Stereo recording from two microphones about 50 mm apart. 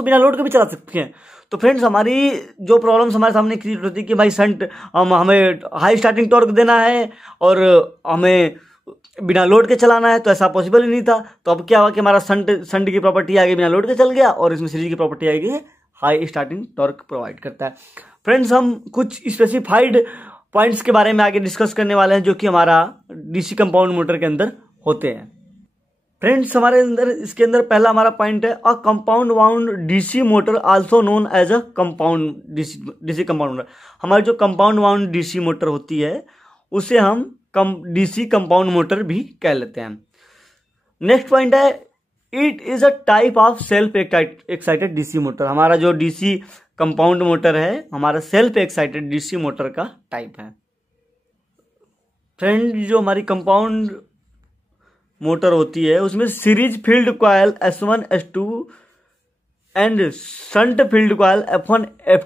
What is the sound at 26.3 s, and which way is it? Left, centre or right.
A man's voice, right.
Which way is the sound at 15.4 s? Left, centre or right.
Right.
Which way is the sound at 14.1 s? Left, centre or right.
Centre.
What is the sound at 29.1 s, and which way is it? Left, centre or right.
Speech, left.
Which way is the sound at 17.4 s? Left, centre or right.
Right.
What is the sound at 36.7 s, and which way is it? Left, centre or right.
Speech, centre.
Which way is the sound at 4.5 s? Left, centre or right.
Centre.